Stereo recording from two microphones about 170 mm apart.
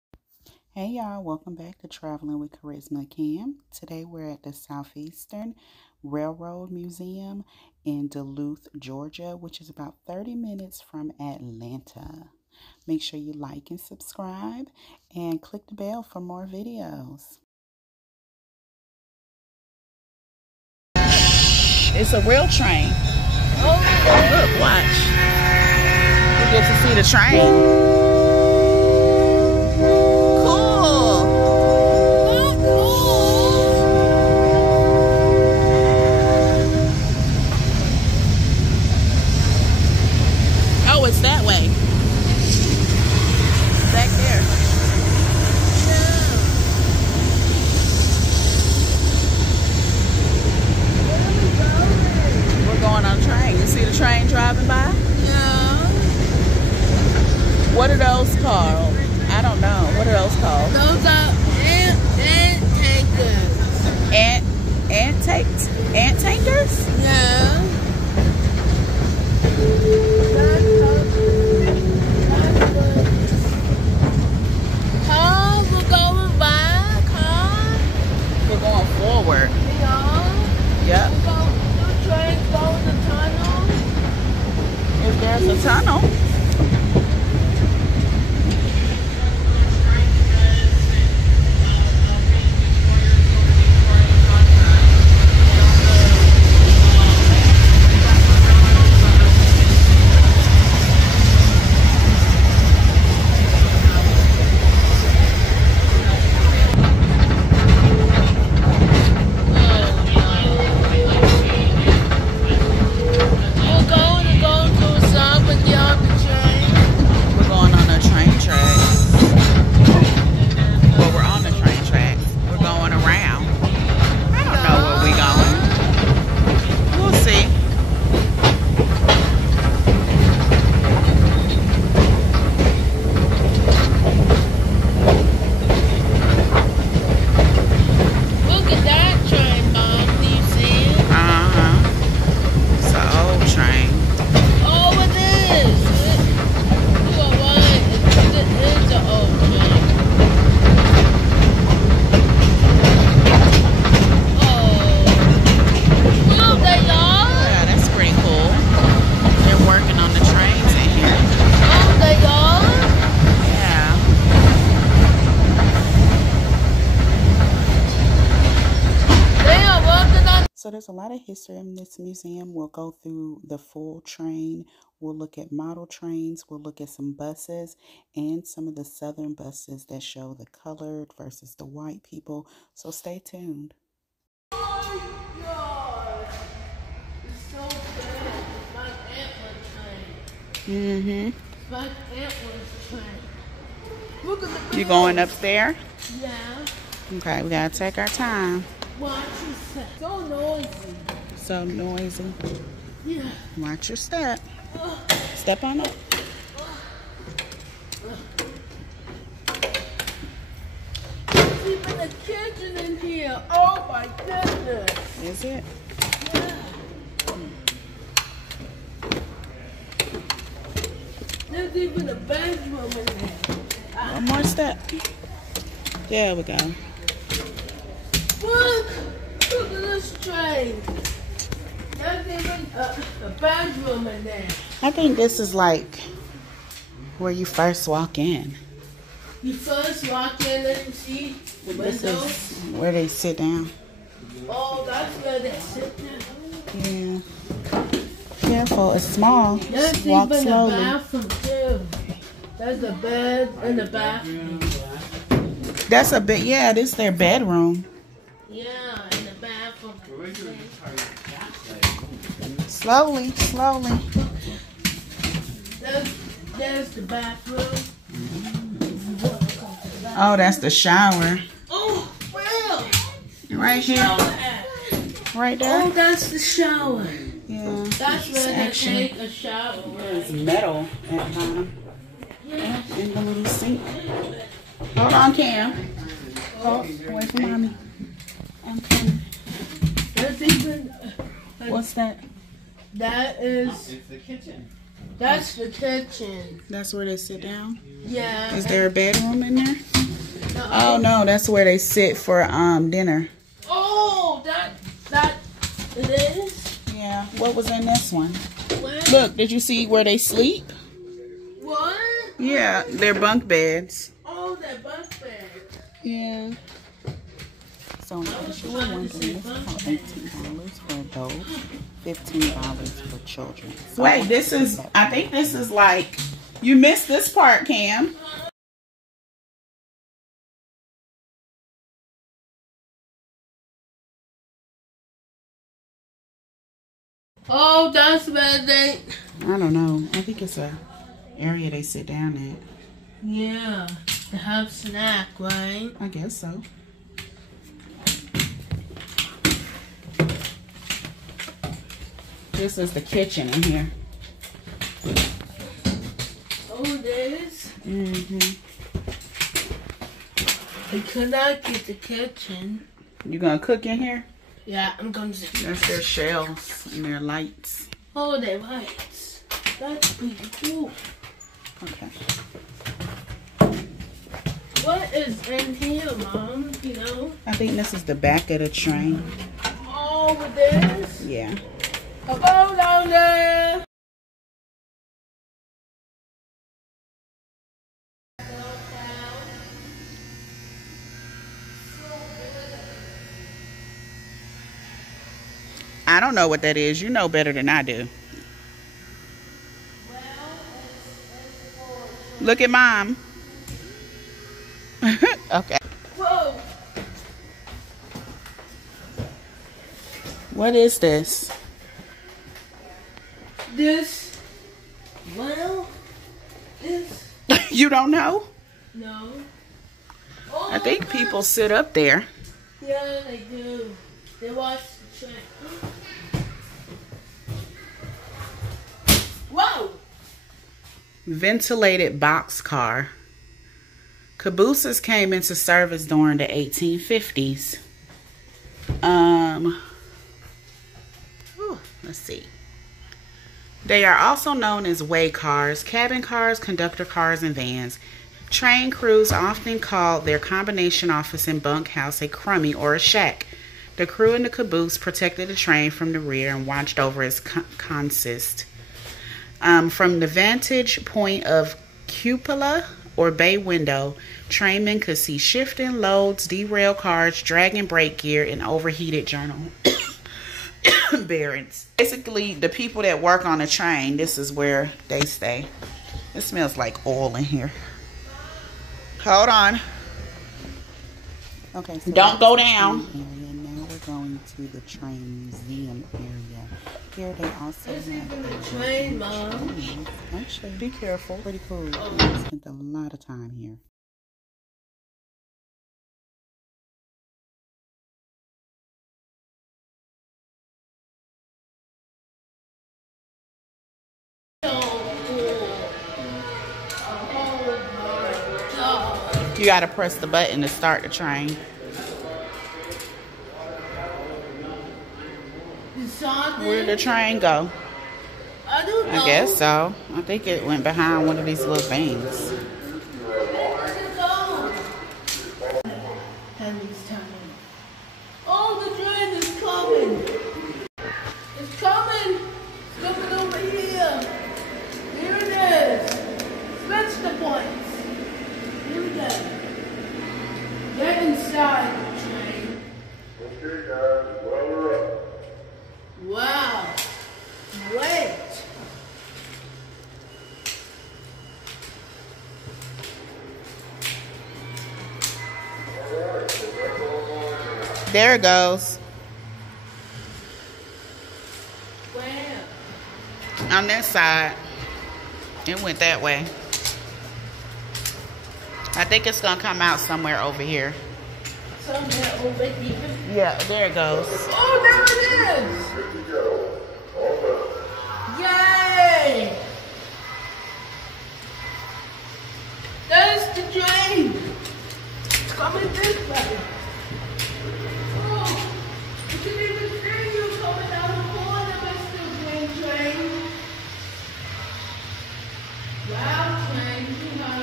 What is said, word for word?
Hey y'all, welcome back to Traveling with Charisma Cam. Today we're at the Southeastern Railroad Museum in Duluth, Georgia, which is about thirty minutes from Atlanta. Make sure you like and subscribe and click the bell for more videos. It's a rail train. Oh, look, watch. You get to see the train. It's that way. Back there. Yeah. We're going on a train. You see the train driving by? No. What are those called? I don't know. What are those called? Those are ant, ant tankers. Ant, ant takes, ant tankers? Yeah. Forward. Yeah. Yep. The train goes the tunnel. If there's a tunnel. So there's a lot of history in this Museum. We'll go through the full train. We'll look at model trains. We'll look at some buses and some of the Southern buses that show the colored versus the white people. So stay tuned. Oh my God. It's so bad. It's like antler train. Mm-hmm. It's like antler train. Look at the You going upstairs? Yeah. Okay, we gotta take our time. Watch your step. So noisy. So noisy. Yeah. Watch your step. Uh, step on up. Uh, uh. Even the kitchen in here. Oh my goodness. Is it? Yeah. There's even a bedroom in there. Ah. One more step. There we go. Look! Look at this train. There's even a, a bedroom in there. I think this is like where you first walk in. You first walk in and you see the windows? This is where they sit down. Oh, that's where they sit down. Yeah. Careful, it's small. There's walk even slowly. A bathroom too. There's a bed and a bathroom. That's a bit, yeah, this is their bedroom. Yeah, in the bathroom. Slowly, slowly. There's, there's the bathroom. Oh, that's the shower. Oh, well. Right here. Right there. Oh, that's the shower. Yeah. That's where they actually take a shower. It's metal at the bottom. Yeah. In the little sink. Hold on, Cam. Oh, wait for mommy. I'm coming. There's even. Uh, What's that? That is. It's the kitchen. That's the kitchen. That's where they sit down? Yeah. Is there a bedroom in there? No. Oh no, that's where they sit for um dinner. Oh, that that it is? Yeah. What was in this one? What? Look, did you see where they sleep? What? Yeah, they're bunk beds. Oh, they're bunk beds. Yeah. So in case you were wondering, this is how eighteen dollars for adults, fifteen dollars for children. So wait, this is, I think this is like, you missed this part, Cam. Oh, that's a bad thing. I don't know. I think it's a area they sit down at. Yeah, to have snack, right? I guess so. This is the kitchen in here. Oh, it is? Mm-hmm. I could not get the kitchen. You gonna cook in here? Yeah, I'm gonna sit. That's their shelves and their lights. Oh, their lights. That's pretty cool. Okay. What is in here, Mom? You know? I think this is the back of the train. Oh, it is? Yeah. Hello down there. I don't know what that is. You know better than I do. Well, it's, it's for look at Mom. Okay. Whoa. What is this? This, well, this. You don't know? No. Oh, I think people sit up there. Yeah, they do. They watch the train. Whoa! Ventilated boxcar. Cabooses came into service during the eighteen fifties. Um, whew, let's see. They are also known as way cars, cabin cars, conductor cars, and vans. Train crews often called their combination office and bunkhouse a crummy or a shack. The crew in the caboose protected the train from the rear and watched over its con consist. Um, from the vantage point of cupola or bay window, trainmen could see shifting loads, derailed cars, dragging brake gear, and overheated journal bearings. Basically, the people that work on the train, this is where they stay. It smells like oil in here. Hold on. Okay. So don't go down. Area. Now we're going to the train museum area. Here they also this have the train, Mom. Actually, be careful. Pretty cool. I spent a lot of time here. You gotta press the button to start the train. Where did the train go? I don't know. I guess so. I think it went behind one of these little things. Oh, the train is coming. It's coming. It's coming over here. Here it is. Switch the points. Here we go. Get inside the train. Okay, guys. Well, we're up. Wow. Wait. There it goes. Where? On that side. It went that way. I think it's gonna come out somewhere over here. Somewhere over here? Yeah, there it goes. Oh, there it is! Yay! There's the train! It's coming this way. Oh, you can even see you coming down the corner, Mister Green Train. Wow, train.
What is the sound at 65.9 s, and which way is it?
Vehicle, 10° left (ahead or behind).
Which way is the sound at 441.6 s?
Centre (ahead or behind).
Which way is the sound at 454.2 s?
15° left (ahead or behind).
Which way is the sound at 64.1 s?
5° left (ahead or behind).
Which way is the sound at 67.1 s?
90° right.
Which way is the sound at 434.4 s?
20° left (ahead or behind).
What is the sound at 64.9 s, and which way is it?
Music, 10° left (ahead or behind).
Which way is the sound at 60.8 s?
80° right.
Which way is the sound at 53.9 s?
10° left (ahead or behind).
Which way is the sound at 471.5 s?
Centre (ahead or behind).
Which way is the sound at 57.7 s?
5° right (ahead or behind).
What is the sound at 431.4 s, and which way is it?
Speech, 20° left (ahead or behind).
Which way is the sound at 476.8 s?
Centre (ahead or behind).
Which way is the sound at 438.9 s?
5° left (ahead or behind).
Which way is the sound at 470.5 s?
10° left (ahead or behind).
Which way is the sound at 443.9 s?
10° left (ahead or behind).